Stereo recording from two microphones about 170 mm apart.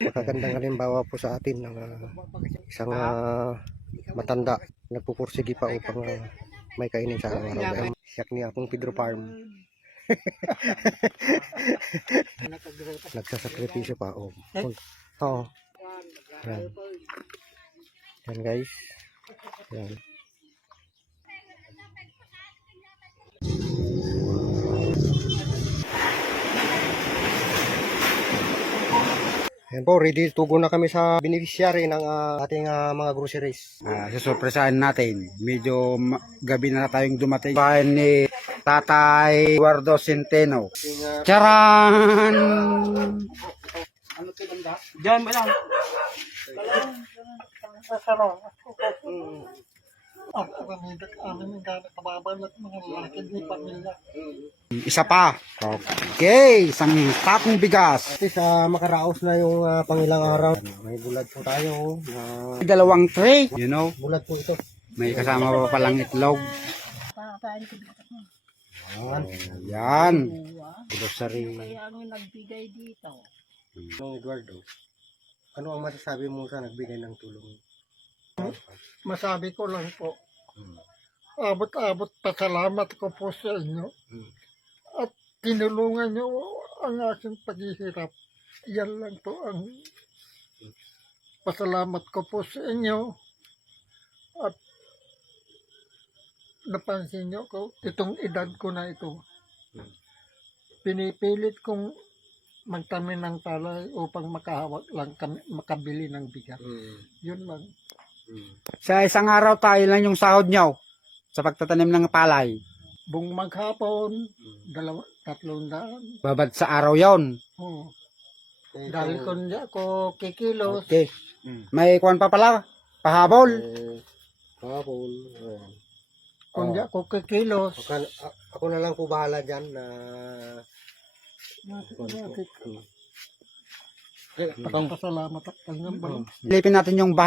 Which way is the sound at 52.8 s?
Centre (ahead or behind).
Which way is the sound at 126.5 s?
10° left (ahead or behind).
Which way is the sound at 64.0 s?
45° left (ahead or behind).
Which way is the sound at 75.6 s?
20° right (ahead or behind).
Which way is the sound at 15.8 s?
35° left (ahead or behind).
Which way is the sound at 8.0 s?
25° right (ahead or behind).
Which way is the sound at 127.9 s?
20° right (ahead or behind).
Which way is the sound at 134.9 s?
Centre (ahead or behind).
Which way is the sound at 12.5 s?
Centre (ahead or behind).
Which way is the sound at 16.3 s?
30° left (ahead or behind).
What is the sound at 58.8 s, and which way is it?
Speech, 35° left (ahead or behind).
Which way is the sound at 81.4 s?
Centre (ahead or behind).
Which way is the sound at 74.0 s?
20° right (ahead or behind).